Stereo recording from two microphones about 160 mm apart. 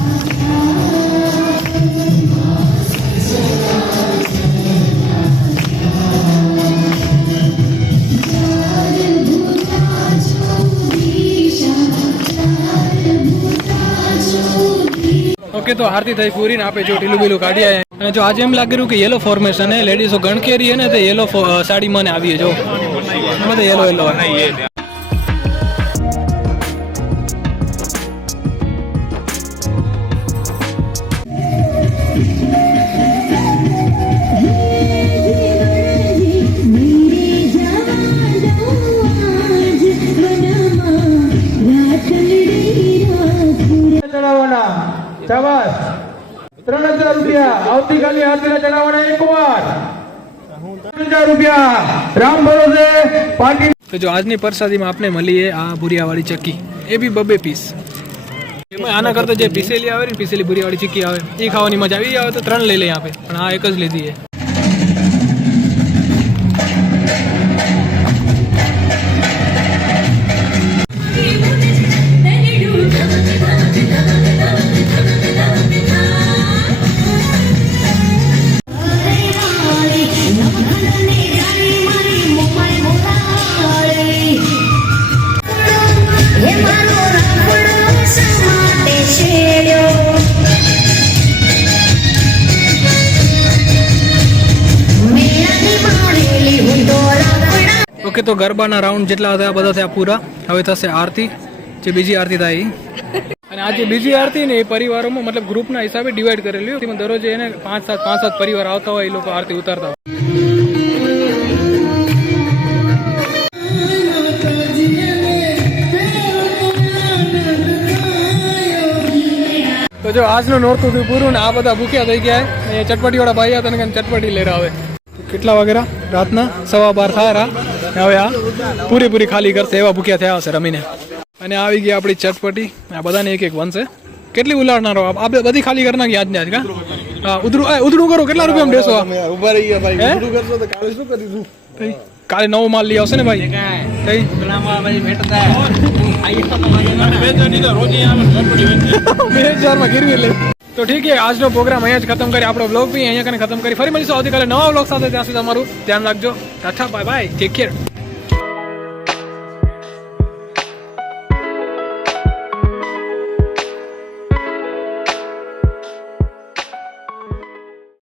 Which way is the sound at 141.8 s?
Centre (ahead or behind).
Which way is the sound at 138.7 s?
10° left (ahead or behind).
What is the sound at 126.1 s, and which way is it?
Speech, 5° left (ahead or behind).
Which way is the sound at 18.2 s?
10° left (ahead or behind).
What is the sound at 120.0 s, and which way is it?
Speech, 10° right (ahead or behind).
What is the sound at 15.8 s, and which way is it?
Speech, 10° right (ahead or behind).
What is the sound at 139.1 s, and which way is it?
A man's voice, 50° right (ahead or behind).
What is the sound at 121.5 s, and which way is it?
Speech, 5° left (ahead or behind).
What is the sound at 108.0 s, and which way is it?
Speech, 5° right (ahead or behind).